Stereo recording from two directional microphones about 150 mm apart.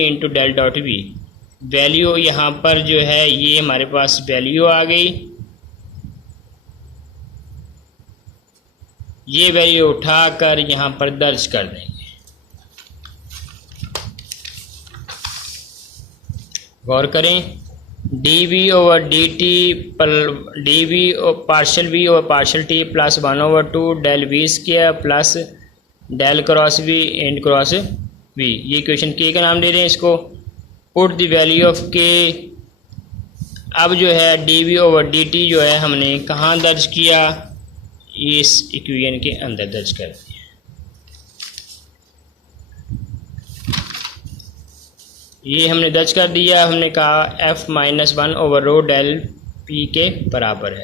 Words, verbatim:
Into del dot we. Value यहाँ पर जो है ये हमारे पास वैल्यू आ गई, ये वैल्यू उठाकर यहाँ पर दर्ज कर देंगे। गौर करें, D we over D T पल D we partial we over partial T plus one over to del we square plus del cross we and cross we. ये इक्वेशन के का नाम दे रहे हैं इसको। पुट द वैल्यू ऑफ के। अब जो है D we over D T जो है हमने कहाँ दर्ज किया, इस इक्वेशन के अंदर दर्ज कर दिया। ये हमने दर्ज कर दिया। हमने कहा एफ माइनस वन ओवर रो डेल पी के बराबर है।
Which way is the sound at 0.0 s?
45° left (ahead or behind).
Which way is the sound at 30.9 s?
25° left (ahead or behind).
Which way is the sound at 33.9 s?
20° left (ahead or behind).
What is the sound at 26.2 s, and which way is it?
Speech, 25° left (ahead or behind).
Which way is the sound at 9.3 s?
35° left (ahead or behind).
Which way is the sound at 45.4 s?
30° left (ahead or behind).